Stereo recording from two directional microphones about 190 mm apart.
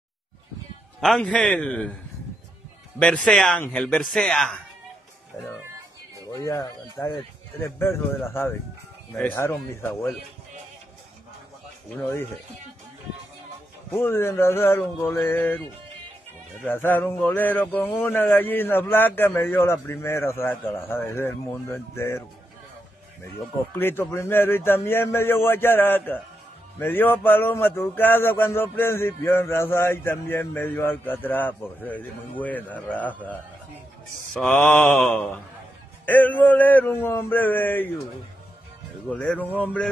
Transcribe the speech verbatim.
Ángel. Versea, Ángel, versea. Bueno, le voy a cantar tres versos de las aves. Me es. dejaron mis abuelos. Uno dice: pude enrazar un golero, pude enrazar un golero con una gallina flaca, me dio la primera saca, las aves del mundo entero. Me dio cosclito primero y también me dio guacharaca. Me dio paloma turcada cuando principió en raza y también me dio alcatraz por ser de muy buena raza. So. El golero un hombre bello, el golero un hombre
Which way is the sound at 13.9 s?
15° left (ahead or behind).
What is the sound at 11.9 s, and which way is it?
Speech, 10° left (ahead or behind).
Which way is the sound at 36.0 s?
10° left (ahead or behind).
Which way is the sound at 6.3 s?
15° left (ahead or behind).